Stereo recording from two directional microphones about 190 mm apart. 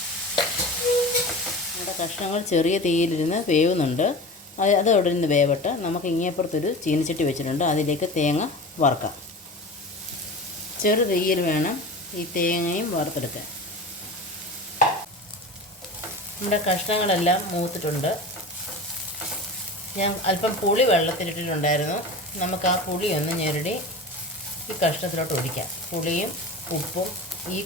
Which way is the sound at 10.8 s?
50° left (ahead or behind).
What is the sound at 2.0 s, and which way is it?
Speech, 35° left (ahead or behind).